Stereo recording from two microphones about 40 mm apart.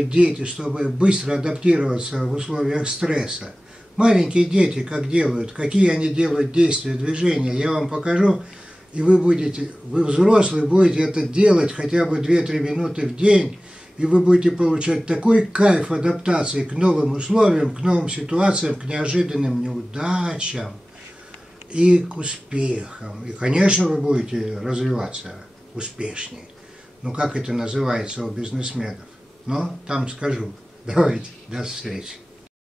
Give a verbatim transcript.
Дети, чтобы быстро адаптироваться в условиях стресса. Маленькие дети как делают, какие они делают действия, движения, я вам покажу, и вы будете, вы взрослые будете это делать хотя бы две-три минуты в день, и вы будете получать такой кайф адаптации к новым условиям, к новым ситуациям, к неожиданным неудачам и к успехам. И, конечно, вы будете развиваться успешнее. Ну, как это называется у бизнесменов? Но там скажу. Давайте, до встречи.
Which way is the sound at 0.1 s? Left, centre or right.
Right.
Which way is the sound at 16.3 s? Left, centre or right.
Right.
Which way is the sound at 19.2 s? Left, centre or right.
Centre.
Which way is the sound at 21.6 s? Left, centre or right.
Right.